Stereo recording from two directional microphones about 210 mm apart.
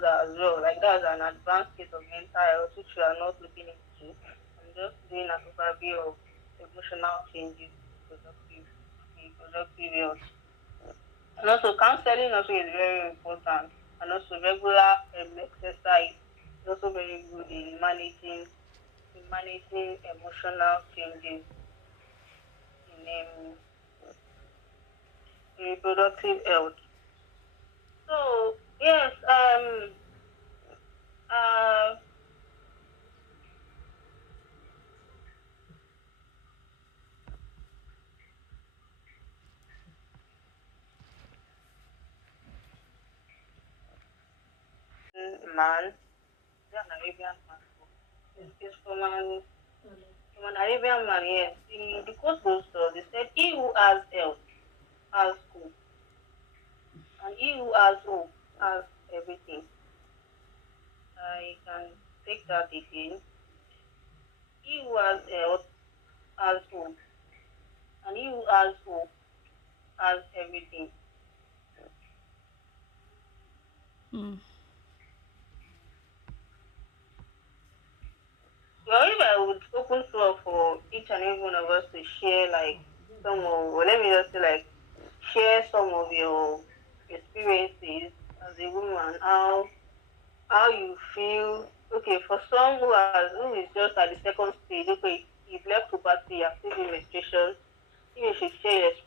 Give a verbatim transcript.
as well. Like that's an advanced case of mental health which we are not looking into. I'm just doing a overview of emotional changes, productive, in productive health. And also counseling also is very important, and also regular um, exercise is also very good in managing in managing emotional changes in um, reproductive health. So yes, um, uh, man, an Arabian man, is from an from an Arabian man. Yes, the the quote goes so. They said, "He who has health has hope, and he who has hope has everything." I can take that again. He who has health has hope, and he who has hope has everything. Mm. Well, if I would open floor for each and every one of us to share, like, some of, well, let me just say, like, share some of your experiences as a woman, how how you feel. Okay, for some who has who is just at the second stage, okay, you've left puberty, you're still in menstruation, you should share your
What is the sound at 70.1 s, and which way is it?
Speech, 30° left (ahead or behind).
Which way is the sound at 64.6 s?
25° left (ahead or behind).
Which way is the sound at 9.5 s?
25° left (ahead or behind).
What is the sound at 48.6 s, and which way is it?
Speech, 25° left (ahead or behind).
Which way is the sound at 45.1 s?
25° left (ahead or behind).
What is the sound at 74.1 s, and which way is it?
Speech, 20° left (ahead or behind).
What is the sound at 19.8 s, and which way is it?
Speech, 25° left (ahead or behind).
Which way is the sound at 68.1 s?
25° left (ahead or behind).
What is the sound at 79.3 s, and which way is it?
Speech, 30° left (ahead or behind).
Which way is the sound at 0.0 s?
25° left (ahead or behind).